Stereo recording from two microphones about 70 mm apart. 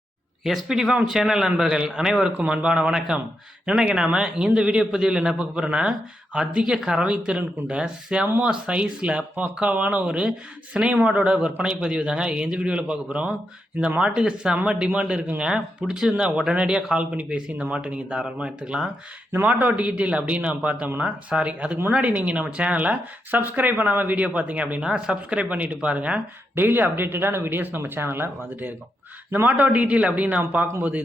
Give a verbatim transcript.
SPD form channel நண்பர்கள் அனைவருக்கும் அன்பான வணக்கம். இன்றைக்கி நாம் இந்த வீடியோ பதிவில் என்ன பார்க்க போகிறோன்னா, அதிக கறவை திறன் கொண்ட செம்ம சைஸில் பக்காவான ஒரு சினை மாடோட விற்பனை பதிவு தாங்க இந்த வீடியோவில் பார்க்க போகிறோம். இந்த மாட்டுக்கு செம்ம டிமாண்ட் இருக்குங்க. பிடிச்சிருந்தா உடனடியாக கால் பண்ணி பேசி இந்த மாட்டை நீங்கள் தாராளமாக எடுத்துக்கலாம். இந்த மாட்டோட டீட்டெயில் அப்படின்னு நான் பார்த்தோம்னா, சாரி அதுக்கு முன்னாடி நீங்கள் நம்ம சேனலை சப்ஸ்கிரைப் பண்ணாமல் வீடியோ பார்த்தீங்க அப்படின்னா சப்ஸ்கிரைப் பண்ணிவிட்டு பாருங்கள். டெய்லி அப்டேட்டடான வீடியோஸ் நம்ம சேனலில் வந்துகிட்டே இருக்கும். இந்த மாட்டோட டீட்டெயில் அப்படின்னு நாம் பார்க்கும்போது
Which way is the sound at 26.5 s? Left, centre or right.
Right.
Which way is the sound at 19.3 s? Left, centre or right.
Right.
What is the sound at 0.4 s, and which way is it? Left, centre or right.
A man's voice, centre.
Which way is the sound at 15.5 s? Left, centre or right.
Centre.